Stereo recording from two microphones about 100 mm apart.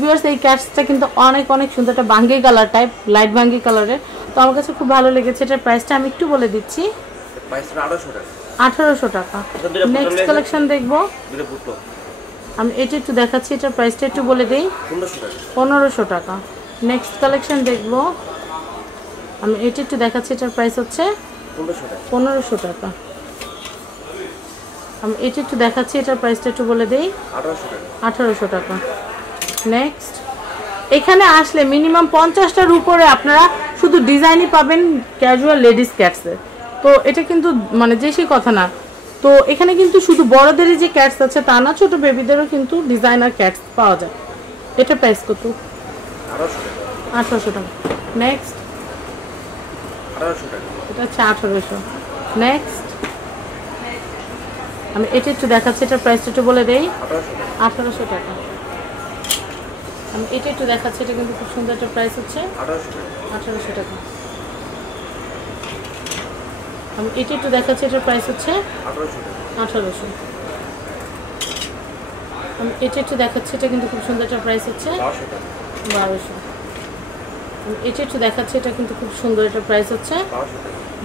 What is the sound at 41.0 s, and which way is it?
A woman's voice, 40° right (ahead or behind).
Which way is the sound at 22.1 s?
15° right (ahead or behind).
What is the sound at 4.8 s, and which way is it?
A woman's voice, 30° right (ahead or behind).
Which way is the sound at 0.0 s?
45° right (ahead or behind).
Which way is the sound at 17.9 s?
Centre (ahead or behind).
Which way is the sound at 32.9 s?
20° right (ahead or behind).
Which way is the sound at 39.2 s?
30° right (ahead or behind).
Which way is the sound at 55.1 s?
20° right (ahead or behind).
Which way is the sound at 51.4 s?
45° right (ahead or behind).